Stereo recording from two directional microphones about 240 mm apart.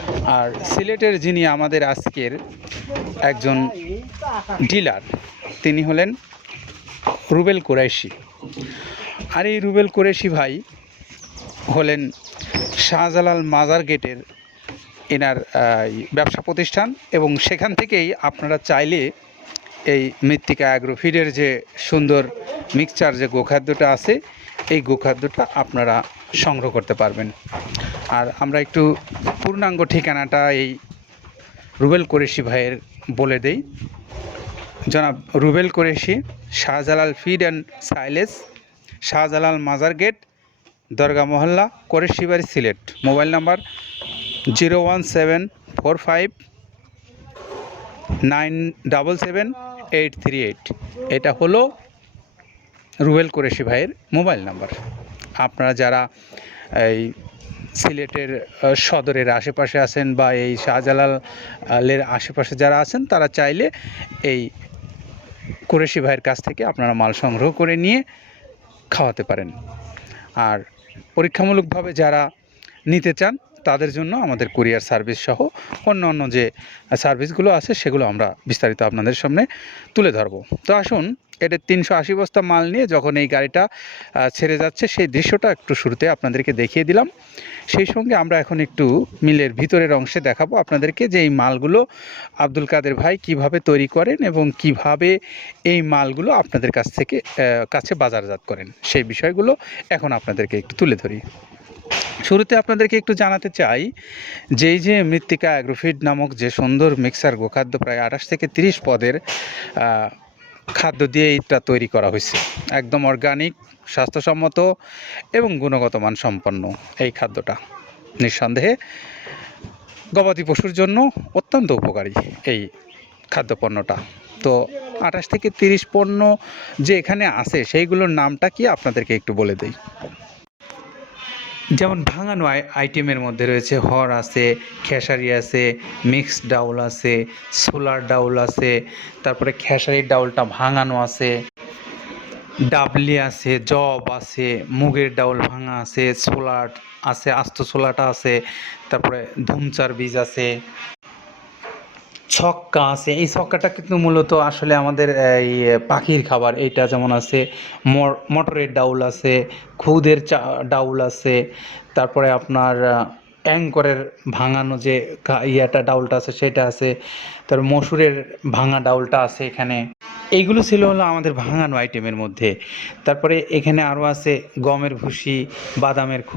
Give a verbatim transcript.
আর সিলেটের যিনি আমাদের আজকের একজন ডিলার, তিনি হলেন রুবেল কুরাইশি। আর এই রুবেল কুরাইশি ভাই হলেন শাহজালাল মাজার গেটের এনার ব্যবসা প্রতিষ্ঠান, এবং সেখান থেকেই আপনারা চাইলে এই মৃত্তিকা অ্যাগ্রোফিডের যে সুন্দর মিক্সচার যে গোখাদ্যটা আছে, এই গোখাদ্যটা আপনারা সংগ্রহ করতে পারবেন। আর আমরা একটু পূর্ণাঙ্গ ঠিকানাটা এই রুবেল কুরাইশি ভাইয়ের বলে দেই। জনাব Rubel Qureshi, Shahjalal feed and silage, Shahjalal মাজার গেট, দরগা মহল্লা, কুরাইশি বাড়ি, Sylhet. Mobile number zero one seven four five nine double seven eight three eight. এটা হলো রুবেল কুরাইশি ভাইয়ের মোবাইল নাম্বার। আপনারা যারা এই সিলেটের সদরের আশেপাশে আছেন বা এই শাহজালালের আশেপাশে যারা আছেন, তারা চাইলে এই কুরাইশি ভাইয়ের কাছ থেকে আপনারা মাল সংগ্রহ করে নিয়ে খাওয়াতে পারেন। আর পরীক্ষামূলকভাবে যারা নিতে চান, তাদের জন্য আমাদের কুরিয়ার সার্ভিস সহ অন্য অন্য যে সার্ভিসগুলো আছে, সেগুলো আমরা বিস্তারিত আপনাদের সামনে তুলে ধরব। তো আসুন, এটা তিনশো আশি বস্তা মাল নিয়ে যখন এই গাড়িটা ছেড়ে যাচ্ছে, সেই দৃশ্যটা একটু শুরুতে আপনাদেরকে দেখিয়ে দিলাম। সেই সঙ্গে আমরা এখন একটু মিলের ভিতরের অংশে দেখাবো আপনাদেরকে যে এই মালগুলো আব্দুল কাদের ভাই কিভাবে তৈরি করেন এবং কিভাবে এই মালগুলো আপনাদের কাছ থেকে কাছে বাজারজাত করেন, সেই বিষয়গুলো এখন আপনাদেরকে একটু তুলে ধরি। শুরুতে আপনাদেরকে একটু জানাতে চাই যে এই যে মৃত্তিকা অ্যাগ্রোফিড নামক যে সুন্দর মিক্সার গোখাদ্য, প্রায় আঠাশ থেকে তিরিশ পদের খাদ্য দিয়ে এটা তৈরি করা হয়েছে। একদম অর্গানিক, স্বাস্থ্যসম্মত এবং গুণগত মান সম্পন্ন এই খাদ্যটা নিঃসন্দেহে গবাদি পশুর জন্য অত্যন্ত উপকারী এই খাদ্যপণ্যটা। তো আঠাশ থেকে তিরিশ পণ্য যে এখানে আছে, সেইগুলোর নামটা কি আপনাদেরকে একটু বলে দেই। যেমন ভাঙানো আইটেমের মধ্যে রয়েছে হর আছে, খেসারি আছে, মিক্সড ডাউল আছে, সোলার ডাউল আছে, তারপরে খেসারির ডাউলটা ভাঙানো আছে, ডাবলি আছে, জব আছে, মুগের ডাউল ভাঙা আছে, সোলার আছে, আস্ত সোলাটা আছে, তারপরে ধুমচার বীজ আছে, ছক্কা আছে। এই ছক্কাটা কিন্তু মূলত আসলে আমাদের এই পাখির খাবার, এইটা যেমন আছে। মটরের ডাউল আছে, খুদের চা ডাউল আছে, তারপরে আপনার অ্যাঙ্করের ভাঙানো যে ইয়াটা ডাউলটা আছে সেটা আছে, তারপর মসুরের ভাঙা ডাউলটা আছে এখানে। এইগুলো ছিল হলো আমাদের ভাঙানো আইটেমের মধ্যে। তারপরে এখানে আরও আছে গমের ভুসি, বাদামের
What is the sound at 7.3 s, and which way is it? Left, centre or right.
Speech, left.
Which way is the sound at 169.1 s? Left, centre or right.
Centre.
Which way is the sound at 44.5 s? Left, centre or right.
Left.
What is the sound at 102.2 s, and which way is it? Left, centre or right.
Speech, left.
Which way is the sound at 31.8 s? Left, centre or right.
Left.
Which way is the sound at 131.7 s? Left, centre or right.
Left.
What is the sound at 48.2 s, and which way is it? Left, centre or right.
Speech, left.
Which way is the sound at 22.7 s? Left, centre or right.
Left.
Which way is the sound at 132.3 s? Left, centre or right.
Left.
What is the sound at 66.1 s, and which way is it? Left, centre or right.
Speech, left.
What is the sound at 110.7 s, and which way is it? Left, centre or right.
Speech, left.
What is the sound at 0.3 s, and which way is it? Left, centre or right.
Speech, left.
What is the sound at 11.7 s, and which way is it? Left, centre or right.
Speech, left.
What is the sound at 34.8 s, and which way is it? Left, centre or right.
Speech, left.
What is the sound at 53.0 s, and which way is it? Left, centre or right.
Speech, left.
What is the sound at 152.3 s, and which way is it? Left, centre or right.
A man's voice, left.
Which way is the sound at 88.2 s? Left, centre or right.
Left.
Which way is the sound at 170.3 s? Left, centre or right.
Left.